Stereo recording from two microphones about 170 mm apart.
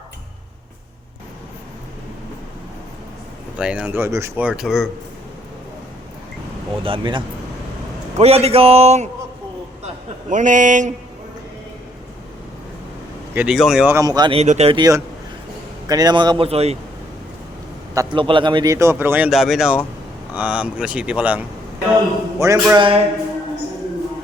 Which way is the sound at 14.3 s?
40° right (ahead or behind).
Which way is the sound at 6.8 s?
30° right (ahead or behind).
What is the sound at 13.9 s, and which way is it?
Speech, 20° right (ahead or behind).